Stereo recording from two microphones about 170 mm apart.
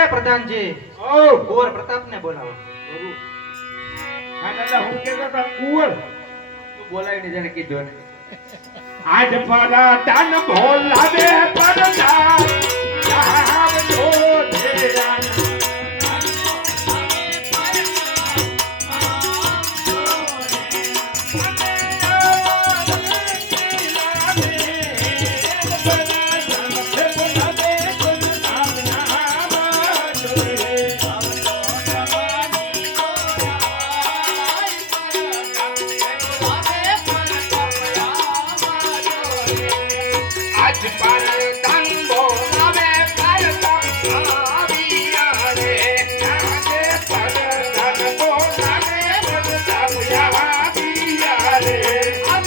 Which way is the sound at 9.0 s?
40° right (ahead or behind).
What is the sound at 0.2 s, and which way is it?
Speech, 40° right (ahead or behind).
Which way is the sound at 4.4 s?
40° right (ahead or behind).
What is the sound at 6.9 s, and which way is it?
Speech, 40° right (ahead or behind).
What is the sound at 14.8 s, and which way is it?
Music, 35° right (ahead or behind).